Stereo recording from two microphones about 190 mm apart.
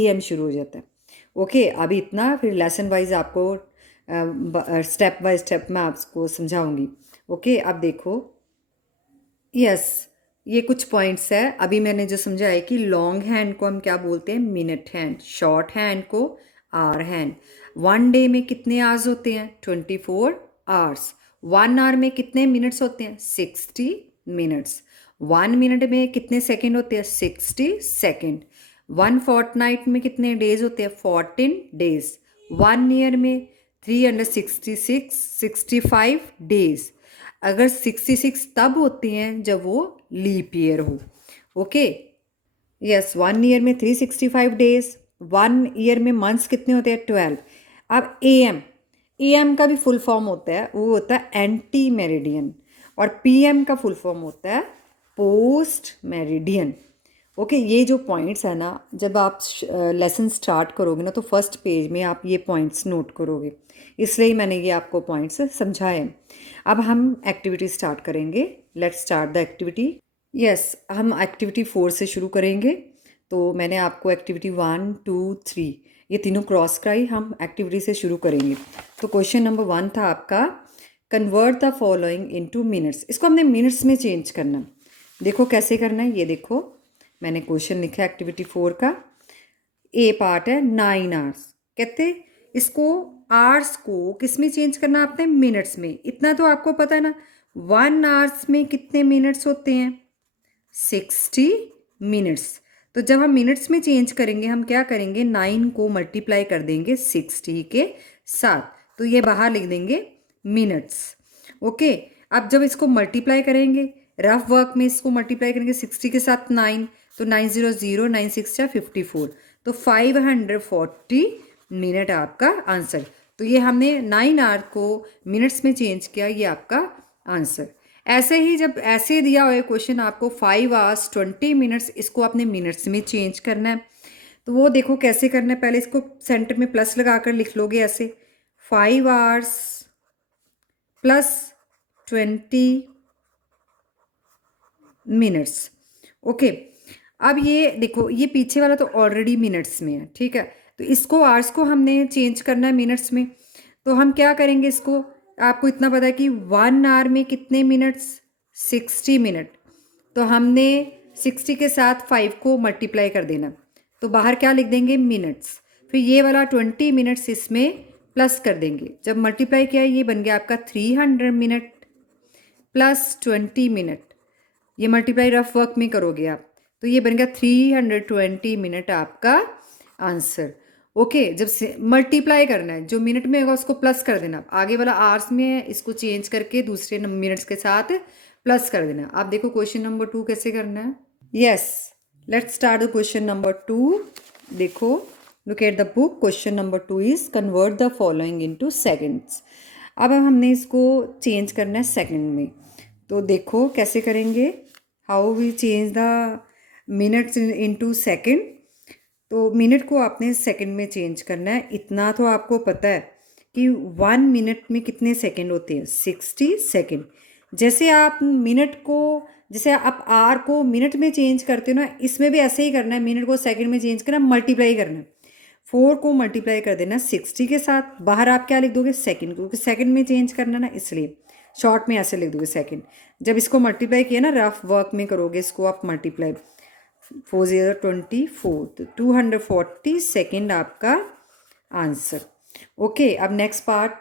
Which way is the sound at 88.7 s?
40° left (ahead or behind).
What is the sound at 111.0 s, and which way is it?
A woman's voice, 55° left (ahead or behind).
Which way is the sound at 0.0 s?
35° left (ahead or behind).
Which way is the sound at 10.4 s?
50° left (ahead or behind).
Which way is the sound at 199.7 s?
40° left (ahead or behind).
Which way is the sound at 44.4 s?
40° left (ahead or behind).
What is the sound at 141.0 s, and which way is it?
Speech, 50° left (ahead or behind).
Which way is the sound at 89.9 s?
40° left (ahead or behind).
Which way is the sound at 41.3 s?
50° left (ahead or behind).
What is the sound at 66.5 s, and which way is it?
A woman's voice, 35° left (ahead or behind).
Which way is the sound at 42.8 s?
45° left (ahead or behind).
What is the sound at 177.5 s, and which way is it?
A woman's voice, 50° left (ahead or behind).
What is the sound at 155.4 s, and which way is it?
A woman's voice, 55° left (ahead or behind).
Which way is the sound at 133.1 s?
60° left (ahead or behind).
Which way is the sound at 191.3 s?
40° left (ahead or behind).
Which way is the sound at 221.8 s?
45° left (ahead or behind).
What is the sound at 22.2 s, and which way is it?
A woman's voice, 50° left (ahead or behind).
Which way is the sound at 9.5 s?
40° left (ahead or behind).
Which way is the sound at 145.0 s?
50° left (ahead or behind).